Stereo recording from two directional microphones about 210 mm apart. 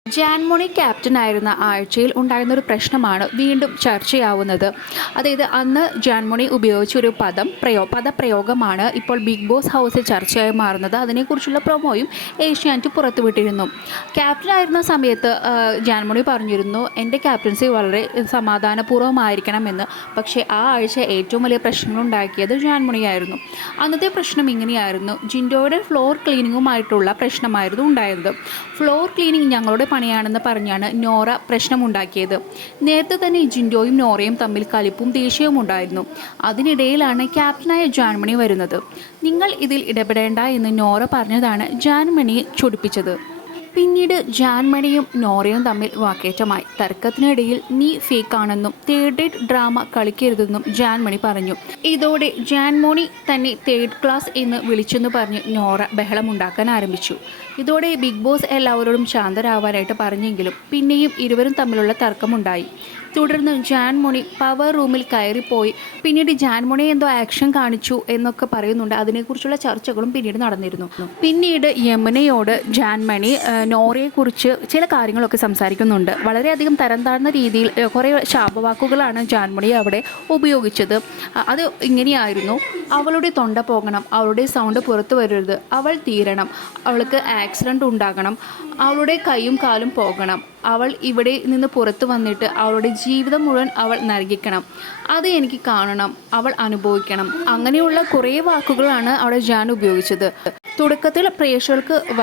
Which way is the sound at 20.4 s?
40° left (ahead or behind).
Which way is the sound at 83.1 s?
30° left (ahead or behind).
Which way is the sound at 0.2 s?
35° left (ahead or behind).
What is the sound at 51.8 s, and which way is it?
Speech, 35° left (ahead or behind).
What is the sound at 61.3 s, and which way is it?
A woman's voice, 40° left (ahead or behind).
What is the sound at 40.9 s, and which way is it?
Speech, 55° left (ahead or behind).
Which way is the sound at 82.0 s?
45° left (ahead or behind).